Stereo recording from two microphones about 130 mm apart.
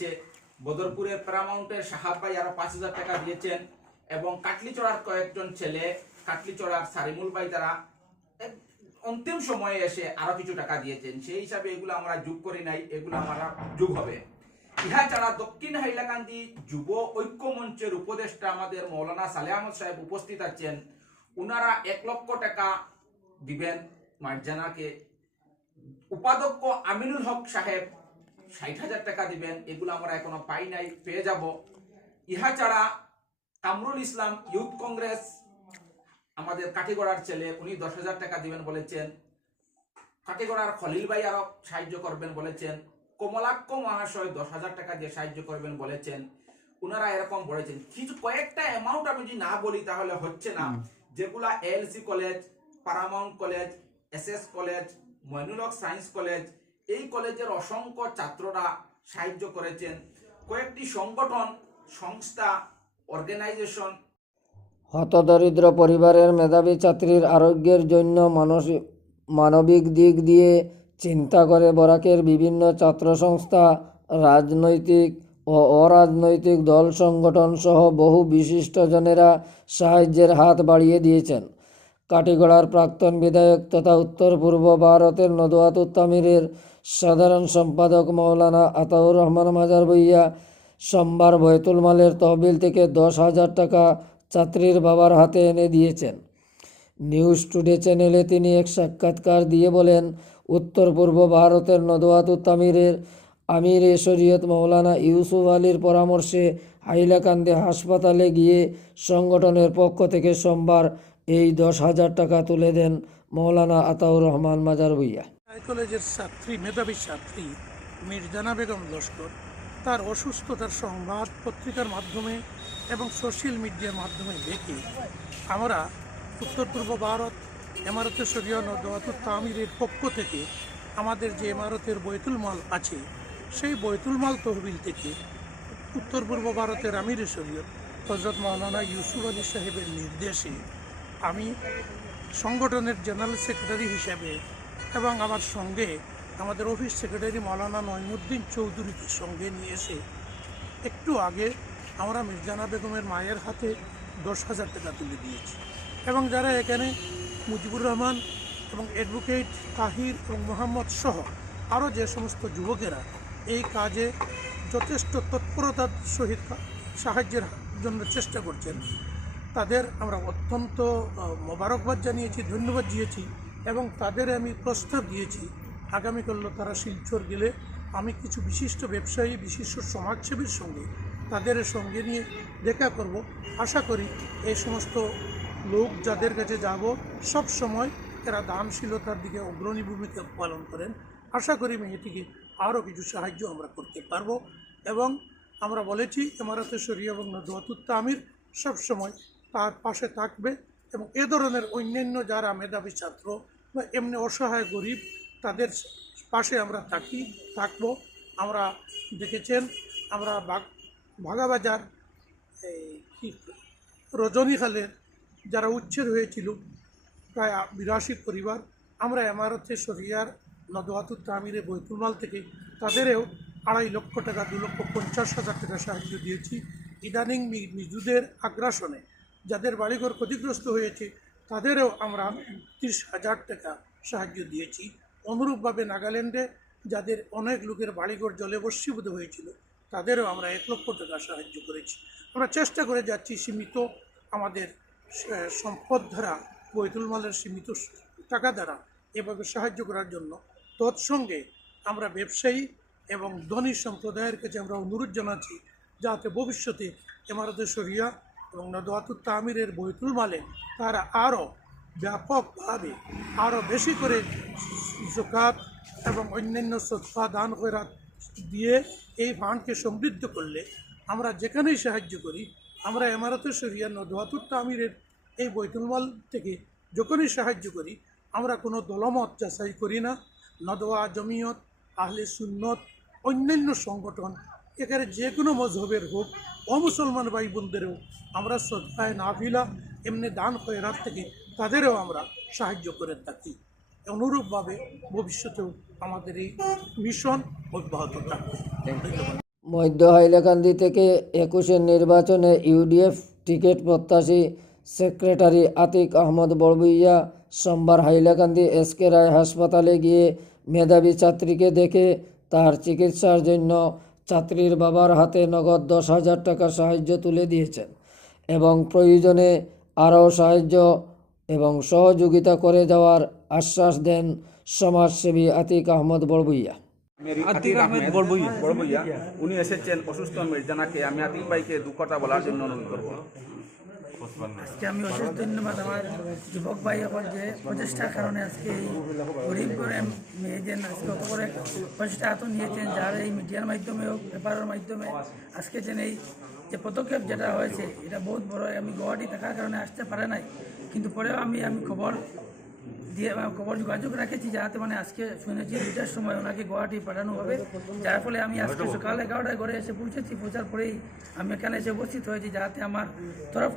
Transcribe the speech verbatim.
বদরপুরের প্যারামাউন্টের সাহাব ভাই আরো পাঁচ হাজার টাকা দিয়েছেন এবং কাটলিচড়ার কয়েকজন ছেলে কাটলিচড়ার সারিমুল ভাই তারা অন্তিম সময়ে এসে আরো কিছু টাকা দিয়েছেন, সেই হিসাবে এগুলো আমরা যোগ করি নাই, এগুলো আমরা যোগ হবে। ইহা ছাড়া দক্ষিণ হাইলাকান্দি যুব ঐক্য মঞ্চের উপদেষ্টা আমাদের মৌলানা সালেহ আহমদ সাহেব উপস্থিত আছেন, উনারা এক লক্ষ টাকা দিবেন মার্জানাকে। উপাধ্যক্ষ আমিনুল হক সাহেব ষাট হাজার টাকা দিবেন, এগুলো আমরা এখনো পাই নাই, পেয়ে যাব। ইহা ছাড়া কামরুল ইসলাম ইউথ কংগ্রেস আমাদের কাঠিগড়ার ছেলে, উনি দশ হাজার টাকা দিবেন বলেছেন। কাঠিগড়ার খলিল ভাই আরো সাহায্য করবেন বলেছেন। কমলাক্ষ মহাশয় দশ হাজার টাকা দিয়ে সাহায্য করবেন বলেছেন, উনারা এরকম বলেছেন। কিছু কয়েকটা অ্যামাউন্ট আমি যদি না বলি তাহলে হচ্ছে না, যেগুলা LC college, Paramount college, SS college, Moinul Haque science college, এই কলেজের অসংখ্য ছাত্ররা সাহায্য করেছেন। কয়েকটি সংগঠন, সংস্থা, অর্গানাইজেশন হতদরিদ্র পরিবারের মেধাবী ছাত্রীর আরোগ্যের জন্য মানসিক মানবিক দিক দিয়ে চিন্তা করে বরাকের বিভিন্ন ছাত্র সংস্থা, রাজনৈতিক ও অরাজনৈতিক দল সংগঠন সহ বহু বিশিষ্টজনেরা সাহায্যের হাত বাড়িয়ে দিয়েছেন। কাটিগড়ার প্রাক্তন বিধায়ক তথা উত্তর পূর্ব ভারতের নদওয়াত তামিরের সাধারণ সম্পাদক মৌলানা আতাউর রহমান মাজার ভুইয়া সোমবার বয়তুল মালের তহবিল থেকে দশ হাজার টাকা ছাত্রীর বাবার হাতে এনে দিয়েছেন। নিউজ টুডে চ্যানেলে তিনি এক সাক্ষাৎকার দিয়ে বলেন, উত্তর পূর্ব ভারতের নদওয়াত তামিরের আমির এ শরীয়ত মৌলানা ইউসুফ আলীর পরামর্শে হাইলাকান্দি হাসপাতালে গিয়ে সংগঠনের পক্ষ থেকে সোমবার এই দশ হাজার টাকা তুলে দেন মৌলানা আতাউর রহমান মাজার ভুইয়া। কলেজের ছাত্রী, মেধাবী ছাত্রী মির্জানা বেগম লস্কর তার অসুস্থতার সংবাদ পত্রিকার মাধ্যমে এবং সোশ্যাল মিডিয়ার মাধ্যমে দেখে আমরা উত্তর পূর্ব ভারত এমারতে শরিয়া নদওয়াত তামিরের পক্ষ থেকে আমাদের যে এমারতের বয়তুল মাল আছে সেই বয়তুল মাল তহবিল থেকে উত্তর পূর্ব ভারতের আমির শরীয়ত হযরত মাওলানা ইউসুফ আলী সাহেবের নির্দেশে আমি সংগঠনের জেনারেল সেক্রেটারি হিসেবে এবং আমার সঙ্গে আমাদের অফিস সেক্রেটারি মাওলানা নঈমুদ্দিন চৌধুরীকে সঙ্গে নিয়ে এসে একটু আগে আমরা মির্জানা বেগমের মায়ের হাতে দশ হাজার টাকা তুলে দিয়েছি এবং যারা এখানে মুজিবুর রহমান এবং অ্যাডভোকেট তাহির এবং মোহাম্মদ সহ আরও যে সমস্ত যুবকেরা এই কাজে যথেষ্ট তৎপরতার সহিত সাহায্যের জন্য চেষ্টা করছেন, তাদের আমরা অত্যন্ত মোবারকবাদ জানিয়েছি, ধন্যবাদ দিয়েছি এবং তাদের আমি প্রস্তাব দিয়েছি আগামীকাল তারা শিলচর গেলে আমি কিছু বিশিষ্ট ব্যবসায়ী, বিশিষ্ট সমাজসেবীর সঙ্গে তাদের সঙ্গে নিয়ে দেখা করব। আশা করি এই সমস্ত লোক যাদের কাছে যাব সব সময় এরা দানশীলতার দিকে অগ্রণী ভূমিকা পালন করেন। আশা করি মেয়েটিকে আরও কিছু সাহায্য আমরা করতে পারবো। এবং আমরা বলেছি ইমারাতে শরিয়া এবং নদওয়াতুত তামির সবসময় তার পাশে থাকবে এবং এ ধরনের অন্যান্য যারা মেধাবী ছাত্র বা এমনি অসহায় গরিব তাদের পাশে আমরা থাকি থাকব। আমরা দেখেছেন আমরা ভাগাবাজার এই রজনীখালের যারা উচ্ছেদ হয়েছিল প্রায় বিরাশি পরিবার, আমরা ইমারতে শরিয়ার নদওয়াতুত তামিরে বাইতুল মাল থেকে তাদেরও আড়াই লক্ষ টাকা দু লক্ষ পঞ্চাশ হাজার টাকা সাহায্য দিয়েছি। ইদানিং মিজুদের আগ্রাসনে যাদের বাড়িঘর ক্ষতিগ্রস্ত হয়েছে তাদেরও আমরা ত্রিশ হাজার টাকা সাহায্য দিয়েছি। অনুরূপভাবে নাগাল্যান্ডে যাদের অনেক লোকের বাড়িঘর জলে বস্মীভূত হয়েছিল তাদেরও আমরা এক লক্ষ টাকা সাহায্য করেছি। আমরা চেষ্টা করে যাচ্ছি সীমিত আমাদের সম্পদ দ্বারা বাইতুল মালের সীমিত টাকা দ্বারা এভাবে সাহায্য করার জন্য। তৎসঙ্গে আমরা ব্যবসায়ী এবং ধনী সম্প্রদায়ের কাছে আমরা অনুরোধ জানাচ্ছি যাতে ভবিষ্যতে ইমারতে শরিয়া এবং নদওয়াতুত তামিরের বাইতুল মালে তারা আরও ব্যাপকভাবে আরও বেশি করে যাকাত এবং অন্যান্য সদকা দান খয়রাত দিয়ে এই ফান্ডকে সমৃদ্ধ করলে আমরা যেখানেই সাহায্য করি, আমরা ইমারতে শরিয়া নদওয়াতুত তামিরের এই বাইতুল মাল থেকে যখনই সাহায্য করি আমরা কোনো দলমত যাচাই করি না। নদওয়া, জমিয়ত, আহলে সুন্নত, অন্যান্য সংগঠন এখানে যে কোনো মজহবের হোক, অমুসলমান ভাই বোনদেরও আমরা সদকায়ে নাফিলা এমনি দান খয়রাত থেকে তাদেরও আমরা সাহায্য করে থাকি। অনুরূপভাবে ভবিষ্যতেও আমাদের এই মিশন অব্যাহত থাকবে। মধ্য হাইলাকান্দি থেকে একুশের নির্বাচনে ইউডিএফ টিকিট প্রত্যাশী সেক্রেটারি আতিক আহমদ বড়ভূঁইয়া সোমবার হাইলাকান্দি এসকে রায় হাসপাতালে গিয়ে মেধাবী ছাত্রীকে দেখে তার চিকিৎসার জন্য ছাত্রীর বাবার হাতে নগদ দশ হাজার টাকা সাহায্য তুলে দিয়েছেন এবং প্রয়োজনে আরও সাহায্য এবং সহযোগিতা করে যাওয়ার আশ্বাস দেন সমাজসেবী আতিক আহমদ বড়ভূঁইয়া। আতিক আহমেদ বড়ভূঁইয়া উনি এসেছেন অসুস্থ মির্জানাকে। আমি আতিক ভাইকে দু কথা বলার জন্য অনুরোধ করব। আজকে আমি অশেষ ধন্যবাদ আমার যুবক ভাই এখন যে প্রচেষ্টার কারণে আজকে এই গরিব করে মেয়েদের আজকে অত করে প্রচেষ্টা হাত নিয়েছেন, যার এই মিডিয়ার মাধ্যমে হোক পেপারের মাধ্যমে আজকে যেন এই যে পদক্ষেপ যেটা হয়েছে এটা বহুত বড়। আমি গুয়াহাটি থাকার কারণে আসতে পারে নাই, কিন্তু পরেও আমি আমি খবর দিয়ে খবর যোগাযোগ রাখেছি যাতে মানে আজকে শুনেছি দুটার সময় ওনাকে গুয়াহাটি পাঠানো হবে, যার ফলে আমি আজকে সকাল এগারোটায় ঘরে এসে পৌঁছেছি। পৌঁছার পরেই আমি এখানে এসে উপস্থিত হয়েছি যাতে আমার তরফ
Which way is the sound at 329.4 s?
25° left (ahead or behind).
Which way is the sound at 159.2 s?
20° right (ahead or behind).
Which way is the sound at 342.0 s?
15° right (ahead or behind).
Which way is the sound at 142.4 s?
10° right (ahead or behind).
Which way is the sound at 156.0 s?
15° right (ahead or behind).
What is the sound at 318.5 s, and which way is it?
Speech, 40° left (ahead or behind).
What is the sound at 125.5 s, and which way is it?
Speech, 10° right (ahead or behind).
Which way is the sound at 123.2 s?
5° right (ahead or behind).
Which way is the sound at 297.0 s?
25° right (ahead or behind).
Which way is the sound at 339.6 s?
10° right (ahead or behind).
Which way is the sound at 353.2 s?
5° right (ahead or behind).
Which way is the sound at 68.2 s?
35° left (ahead or behind).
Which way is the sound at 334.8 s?
5° right (ahead or behind).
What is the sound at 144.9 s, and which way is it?
Speech, 10° right (ahead or behind).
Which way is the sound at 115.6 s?
10° right (ahead or behind).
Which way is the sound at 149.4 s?
20° right (ahead or behind).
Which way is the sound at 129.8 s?
10° right (ahead or behind).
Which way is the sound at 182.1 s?
20° right (ahead or behind).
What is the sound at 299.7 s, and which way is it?
Speech, 35° left (ahead or behind).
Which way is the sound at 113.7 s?
50° left (ahead or behind).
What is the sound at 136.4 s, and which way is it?
Speech, 5° right (ahead or behind).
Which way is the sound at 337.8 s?
15° right (ahead or behind).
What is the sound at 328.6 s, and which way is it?
A man's voice, 45° left (ahead or behind).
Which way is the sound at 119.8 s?
10° right (ahead or behind).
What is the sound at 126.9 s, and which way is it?
Speech, 10° right (ahead or behind).